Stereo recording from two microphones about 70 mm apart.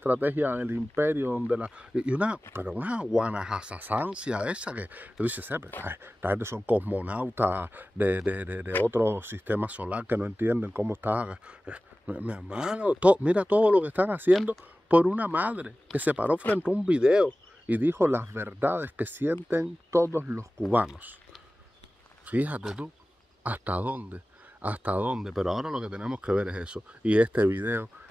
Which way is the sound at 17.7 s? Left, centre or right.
Right.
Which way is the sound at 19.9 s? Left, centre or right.
Right.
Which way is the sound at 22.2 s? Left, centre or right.
Right.